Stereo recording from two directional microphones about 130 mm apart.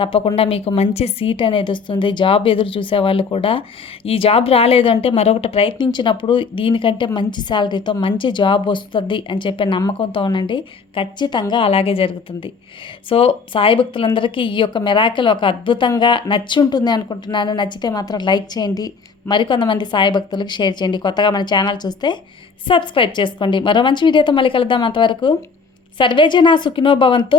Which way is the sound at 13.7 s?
40° left (ahead or behind).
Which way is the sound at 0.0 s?
40° left (ahead or behind).